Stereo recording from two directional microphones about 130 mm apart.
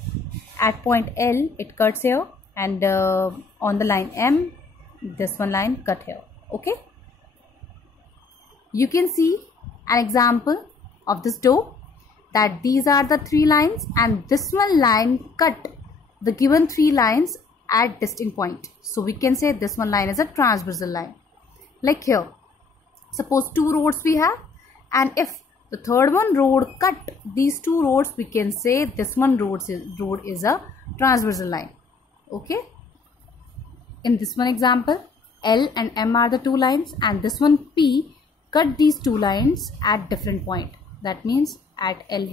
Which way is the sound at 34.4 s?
35° left (ahead or behind).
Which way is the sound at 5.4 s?
20° left (ahead or behind).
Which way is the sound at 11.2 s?
25° left (ahead or behind).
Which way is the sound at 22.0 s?
25° left (ahead or behind).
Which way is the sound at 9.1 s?
25° left (ahead or behind).